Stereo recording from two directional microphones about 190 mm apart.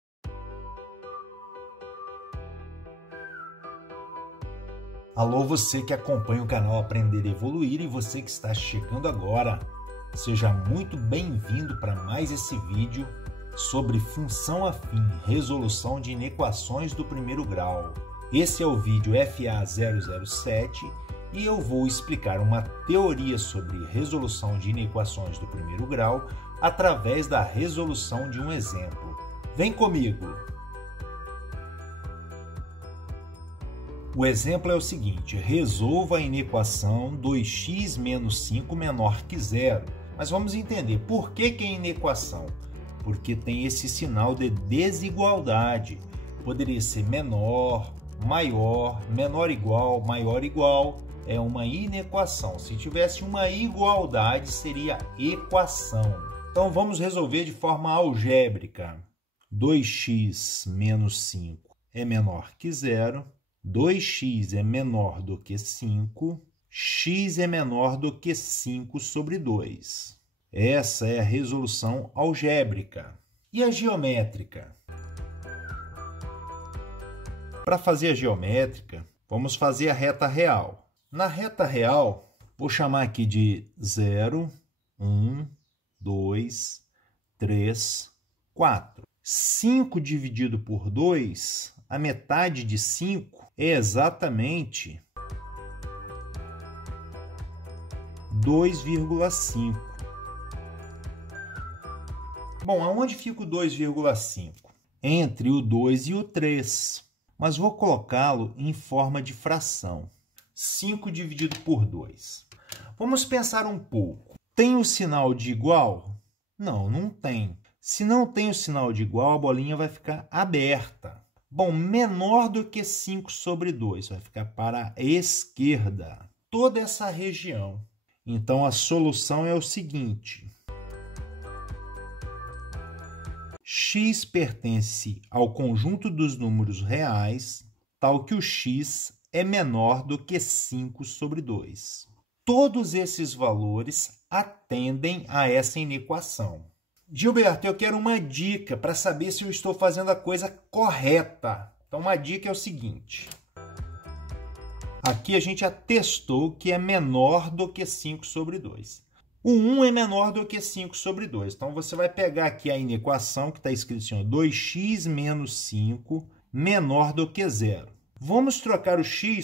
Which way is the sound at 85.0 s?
45° right (ahead or behind).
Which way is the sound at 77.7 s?
35° right (ahead or behind).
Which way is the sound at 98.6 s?
45° right (ahead or behind).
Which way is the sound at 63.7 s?
50° right (ahead or behind).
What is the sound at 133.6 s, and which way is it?
Speech, 45° right (ahead or behind).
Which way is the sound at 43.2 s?
40° right (ahead or behind).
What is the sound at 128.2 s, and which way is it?
Speech, 45° right (ahead or behind).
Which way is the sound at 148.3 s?
40° right (ahead or behind).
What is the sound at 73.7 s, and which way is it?
Speech, 25° right (ahead or behind).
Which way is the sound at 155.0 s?
35° right (ahead or behind).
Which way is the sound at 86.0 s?
40° right (ahead or behind).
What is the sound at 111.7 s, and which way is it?
Speech, 20° right (ahead or behind).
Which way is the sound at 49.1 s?
35° right (ahead or behind).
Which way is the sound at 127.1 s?
35° right (ahead or behind).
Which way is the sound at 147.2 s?
25° right (ahead or behind).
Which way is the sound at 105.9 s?
40° right (ahead or behind).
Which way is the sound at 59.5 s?
50° right (ahead or behind).